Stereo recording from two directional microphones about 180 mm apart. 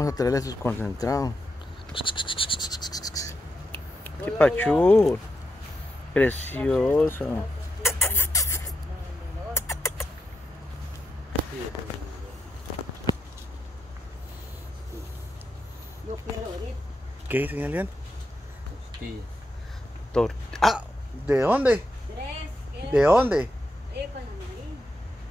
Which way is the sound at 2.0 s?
30° left (ahead or behind).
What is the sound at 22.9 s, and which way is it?
Speech, 10° right (ahead or behind).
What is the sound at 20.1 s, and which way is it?
Speech, 5° left (ahead or behind).